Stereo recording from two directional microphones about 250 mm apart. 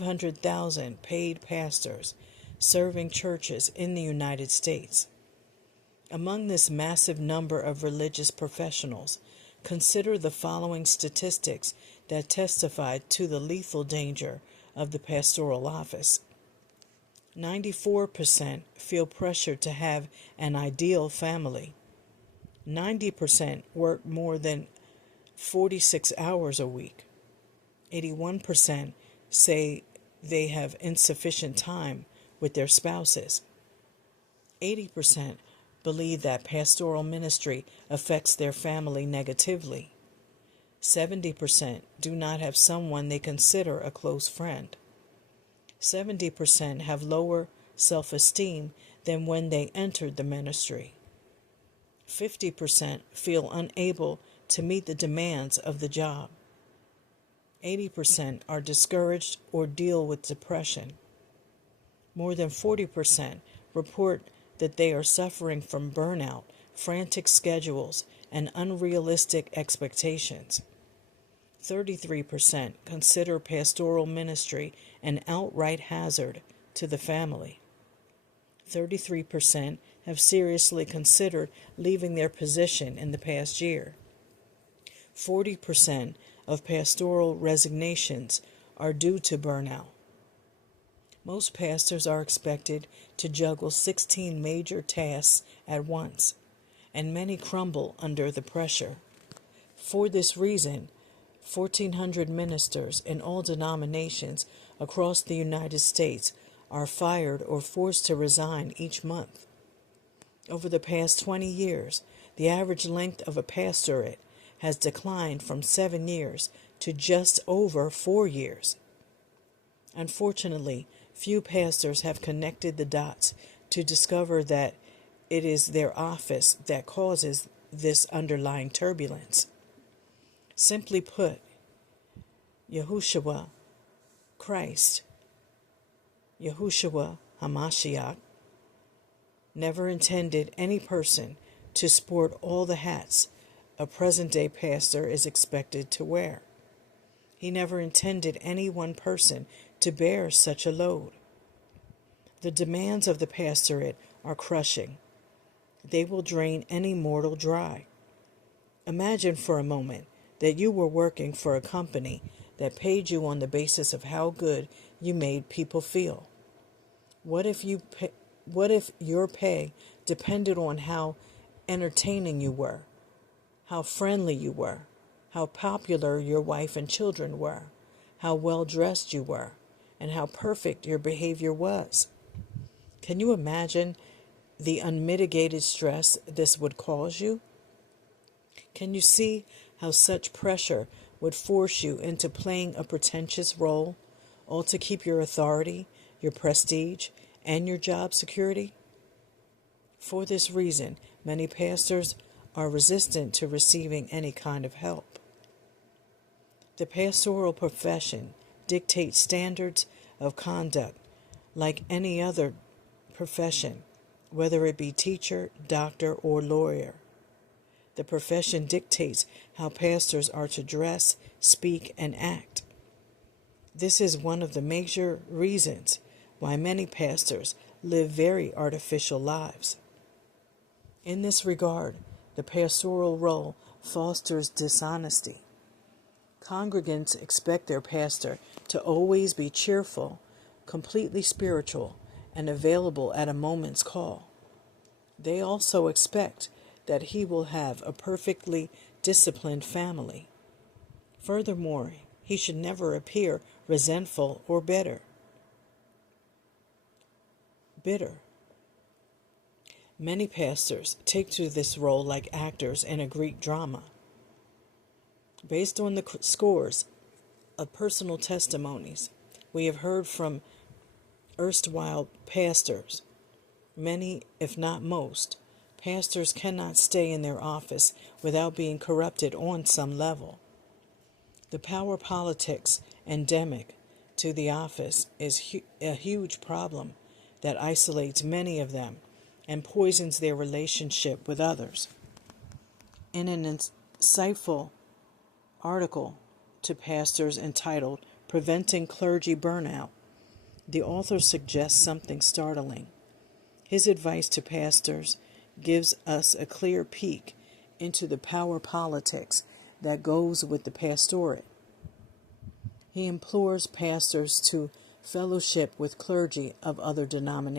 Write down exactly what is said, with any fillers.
hundred thousand paid pastors serving churches in the United States. Among this massive number of religious professionals, consider the following statistics that testify to the lethal danger of the pastoral office. ninety-four percent feel pressured to have an ideal family. ninety percent work more than forty-six hours a week. eighty-one percent say they have insufficient time with their spouses. eighty percent believe that pastoral ministry affects their family negatively. seventy percent do not have someone they consider a close friend. seventy percent have lower self-esteem than when they entered the ministry. fifty percent feel unable to meet the demands of the job. eighty percent are discouraged or deal with depression. More than forty percent report that they are suffering from burnout, frantic schedules, and unrealistic expectations. thirty-three percent consider pastoral ministry an outright hazard to the family. thirty-three percent have seriously considered leaving their position in the past year. forty percent of pastoral resignations are due to burnout. Most pastors are expected to juggle sixteen major tasks at once, and many crumble under the pressure. For this reason, fourteen hundred ministers in all denominations across the United States are fired or forced to resign each month. Over the past twenty years, the average length of a pastorate has declined from seven years to just over four years. Unfortunately, few pastors have connected the dots to discover that it is their office that causes this underlying turbulence. Simply put, Yahushua, Christ, Yahushua HaMashiach, never intended any person to sport all the hats a present-day pastor is expected to wear. He never intended any one person to bear such a load. The demands of the pastorate are crushing. They will drain any mortal dry. Imagine for a moment that you were working for a company that paid you on the basis of how good you made people feel. What if you pay, what if your pay depended on how entertaining you were, how friendly you were, how popular your wife and children were, how well dressed you were, and how perfect your behavior was? Can you imagine the unmitigated stress this would cause you? Can you see how such pressure would force you into playing a pretentious role, all to keep your authority, your prestige, and your job security? For this reason, many pastors are resistant to receiving any kind of help. The pastoral profession dictates standards of conduct like any other profession, whether it be teacher, doctor, or lawyer. The profession dictates how pastors are to dress, speak, and act. This is one of the major reasons why many pastors live very artificial lives. In this regard, the pastoral role fosters dishonesty. Congregants expect their pastor to always be cheerful, completely spiritual, and available at a moment's call. They also expect that he will have a perfectly disciplined family. Furthermore, he should never appear resentful or bitter. Bitter. Many pastors take to this role like actors in a Greek drama. Based on the scores of personal testimonies we have heard from erstwhile pastors, many, if not most, pastors cannot stay in their office without being corrupted on some level. The power politics endemic to the office is hu- a huge problem that isolates many of them and poisons their relationship with others. In an insightful article to pastors entitled Preventing Clergy Burnout, the author suggests something startling. His advice to pastors gives us a clear peek into the power politics that goes with the pastorate. He implores pastors to fellowship with clergy of other denominations.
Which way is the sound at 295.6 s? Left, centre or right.
Centre.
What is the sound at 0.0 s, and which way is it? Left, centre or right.
Speech, left.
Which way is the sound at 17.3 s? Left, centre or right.
Left.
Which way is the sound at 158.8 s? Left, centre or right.
Left.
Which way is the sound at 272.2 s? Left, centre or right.
Left.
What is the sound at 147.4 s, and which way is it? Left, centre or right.
Speech, left.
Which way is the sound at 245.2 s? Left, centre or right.
Left.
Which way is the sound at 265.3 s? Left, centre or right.
Left.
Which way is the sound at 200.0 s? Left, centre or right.
Left.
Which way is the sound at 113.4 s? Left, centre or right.
Left.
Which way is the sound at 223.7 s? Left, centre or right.
Left.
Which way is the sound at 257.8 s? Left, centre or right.
Left.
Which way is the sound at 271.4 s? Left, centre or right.
Left.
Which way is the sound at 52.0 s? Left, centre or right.
Left.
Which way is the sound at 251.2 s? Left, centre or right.
Left.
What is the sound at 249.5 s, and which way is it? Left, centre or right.
Speech, left.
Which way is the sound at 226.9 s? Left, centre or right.
Left.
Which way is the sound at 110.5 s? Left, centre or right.
Left.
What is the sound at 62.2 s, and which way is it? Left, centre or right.
Speech, left.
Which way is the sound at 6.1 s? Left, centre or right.
Left.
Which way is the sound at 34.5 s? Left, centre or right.
Left.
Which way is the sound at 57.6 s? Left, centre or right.
Left.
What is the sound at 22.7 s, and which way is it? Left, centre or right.
Speech, left.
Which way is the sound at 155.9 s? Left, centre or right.
Left.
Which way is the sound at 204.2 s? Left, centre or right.
Left.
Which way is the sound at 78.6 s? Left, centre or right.
Left.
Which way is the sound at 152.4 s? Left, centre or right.
Left.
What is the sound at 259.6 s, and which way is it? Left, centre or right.
Speech, left.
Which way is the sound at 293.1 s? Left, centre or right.
Centre.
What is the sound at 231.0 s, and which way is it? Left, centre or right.
Speech, left.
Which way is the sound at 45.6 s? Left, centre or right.
Left.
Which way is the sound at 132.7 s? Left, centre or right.
Left.